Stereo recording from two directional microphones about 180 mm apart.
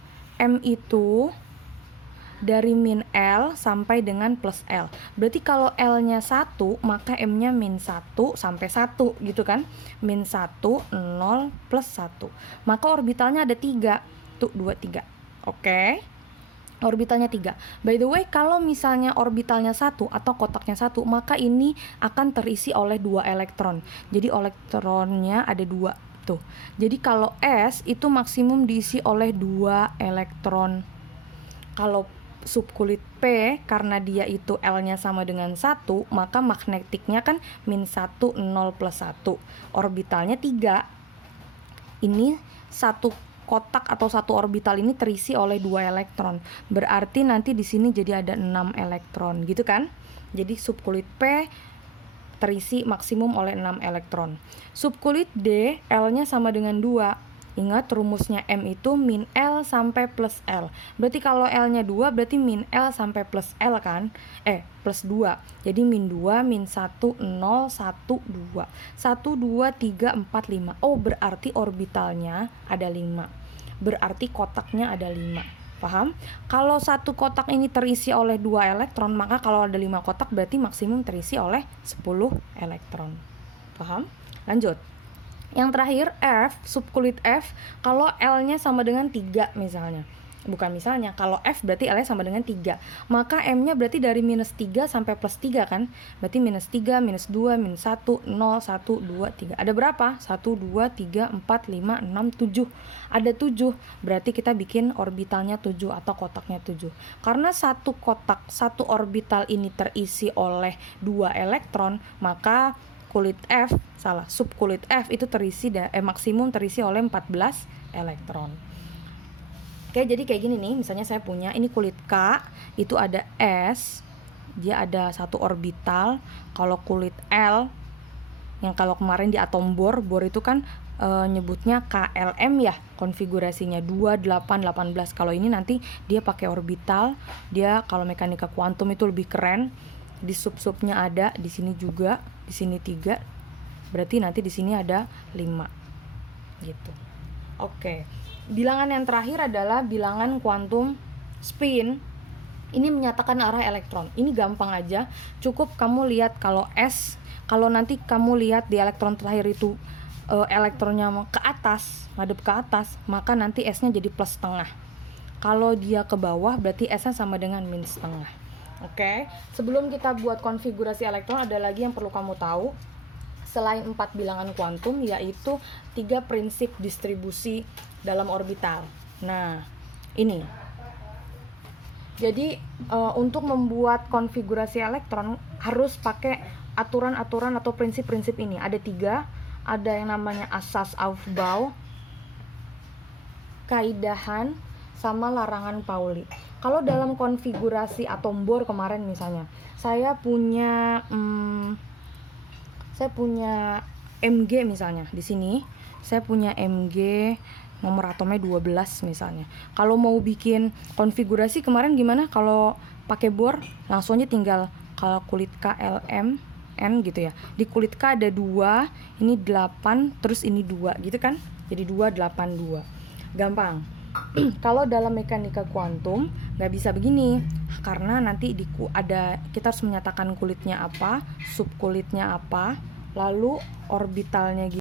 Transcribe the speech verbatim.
M itu dari min L sampai dengan plus L. Berarti kalau L-nya satu, maka M-nya min satu sampai satu gitu kan. Min satu, nol, plus satu. Maka orbitalnya ada tiga. Tuh, dua, tiga. Oke. Orbitalnya tiga. By the way, kalau misalnya orbitalnya satu atau kotaknya satu, maka ini akan terisi oleh dua elektron. Jadi elektronnya ada dua. Tuh. Jadi kalau S itu maksimum diisi oleh dua elektron. Kalau subkulit P, karena dia itu L-nya sama dengan satu, maka magnetiknya kan min satu, nol, plus satu. Orbitalnya tiga. Ini satu kotak atau satu orbital ini terisi oleh dua elektron. Berarti nanti di sini jadi ada enam elektron, gitu kan? Jadi subkulit P terisi maksimum oleh enam elektron. Subkulit D, L-nya sama dengan dua. Ingat rumusnya M itu min L sampai plus L. Berarti kalau L-nya dua berarti min L sampai plus L kan? Eh, plus dua. Jadi min dua, min satu, nol, satu, dua. satu, dua, tiga, empat, lima. Oh, berarti orbitalnya ada lima. Berarti kotaknya ada lima. Paham? Kalau satu kotak ini terisi oleh dua elektron, maka kalau ada lima kotak berarti maksimum terisi oleh sepuluh elektron. Paham? Lanjut. Yang terakhir F, subkulit F, kalau L-nya sama dengan tiga misalnya. Bukan misalnya, kalau F berarti L-nya sama dengan tiga. Maka M-nya berarti dari minus tiga sampai plus tiga kan? Berarti minus tiga, minus dua, minus satu, nol, satu, dua, tiga. Ada berapa? satu, dua, tiga, empat, lima, enam, tujuh. Ada tujuh. Berarti kita bikin orbitalnya tujuh atau kotaknya tujuh. Karena satu kotak, satu orbital ini terisi oleh dua elektron, maka kulit F, salah, subkulit F itu terisi eh, maksimum terisi oleh empat belas elektron. Oke, jadi kayak gini nih, misalnya saya punya ini kulit K, itu ada S, dia ada satu orbital. Kalau kulit L, yang kalau kemarin di atom bor, bor itu kan e, nyebutnya K L M ya, konfigurasinya dua, delapan, delapan belas. Kalau ini nanti dia pakai orbital, dia kalau mekanika kuantum itu lebih keren. Di sub-subnya ada, di sini juga, di sini tiga, berarti nanti di sini ada lima gitu. Oke, bilangan yang terakhir adalah bilangan kuantum spin. Ini menyatakan arah elektron. Ini gampang aja, cukup kamu lihat kalau S, kalau nanti kamu lihat di elektron terakhir itu e, elektronnya ke atas, madep ke atas, maka nanti S-nya jadi plus setengah. Kalau dia ke bawah berarti S-nya sama dengan min setengah. Oke, sebelum kita buat konfigurasi elektron, ada lagi yang perlu kamu tahu selain empat bilangan kuantum, yaitu tiga prinsip distribusi dalam orbital. Nah, ini. Jadi e, untuk membuat konfigurasi elektron harus pakai aturan-aturan atau prinsip-prinsip ini. Ada tiga, ada yang namanya asas Aufbau, kaidahan, sama larangan Pauli. Kalau dalam konfigurasi atom bor kemarin misalnya, saya punya hmm, saya punya M G misalnya di sini, saya punya M G nomor atomnya dua belas misalnya. Kalau mau bikin konfigurasi kemarin gimana? Kalau pakai bor langsung aja tinggal kalau kulit K L M N gitu ya. Di kulit K ada dua, ini delapan, terus ini dua gitu kan? Jadi dua, delapan, dua. Gampang. Kalau dalam mekanika kuantum nggak bisa begini, karena nanti di, ada kita harus menyatakan kulitnya apa, subkulitnya apa, lalu orbitalnya gitu.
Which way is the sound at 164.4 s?
40° right (ahead or behind).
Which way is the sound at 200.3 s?
35° right (ahead or behind).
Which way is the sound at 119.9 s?
40° right (ahead or behind).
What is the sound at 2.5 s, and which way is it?
A woman's voice, 50° right (ahead or behind).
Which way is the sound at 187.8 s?
5° right (ahead or behind).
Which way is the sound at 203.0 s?
20° right (ahead or behind).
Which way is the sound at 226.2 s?
45° right (ahead or behind).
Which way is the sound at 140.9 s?
50° right (ahead or behind).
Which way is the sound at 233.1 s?
30° right (ahead or behind).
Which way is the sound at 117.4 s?
45° right (ahead or behind).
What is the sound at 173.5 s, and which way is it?
A woman's voice, 20° right (ahead or behind).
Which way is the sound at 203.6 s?
40° right (ahead or behind).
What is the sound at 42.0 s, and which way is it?
A woman's voice, 50° right (ahead or behind).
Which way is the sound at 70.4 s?
45° right (ahead or behind).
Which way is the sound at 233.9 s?
45° right (ahead or behind).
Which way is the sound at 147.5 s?
40° right (ahead or behind).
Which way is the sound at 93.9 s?
45° right (ahead or behind).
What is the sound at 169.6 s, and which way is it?
A woman's voice, 25° right (ahead or behind).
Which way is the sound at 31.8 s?
50° right (ahead or behind).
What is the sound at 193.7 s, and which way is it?
A woman's voice, 35° right (ahead or behind).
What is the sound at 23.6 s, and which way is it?
A woman's voice, 50° right (ahead or behind).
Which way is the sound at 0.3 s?
55° right (ahead or behind).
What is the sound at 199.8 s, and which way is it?
A woman's voice, 20° right (ahead or behind).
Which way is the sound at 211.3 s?
45° right (ahead or behind).